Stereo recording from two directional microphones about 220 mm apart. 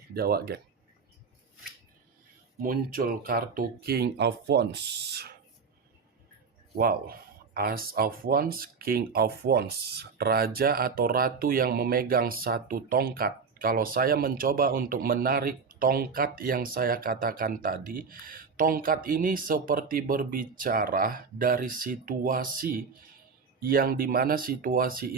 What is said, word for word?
Jawa Gap. Muncul kartu King of Wands. Wow, As of Wands, King of Wands, raja atau ratu yang memegang satu tongkat. Kalau saya mencoba untuk menarik tongkat yang saya katakan tadi, tongkat ini seperti berbicara dari situasi yang dimana situasi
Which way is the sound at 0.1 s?
45° right (ahead or behind).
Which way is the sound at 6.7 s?
40° right (ahead or behind).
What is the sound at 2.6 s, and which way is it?
Speech, 40° right (ahead or behind).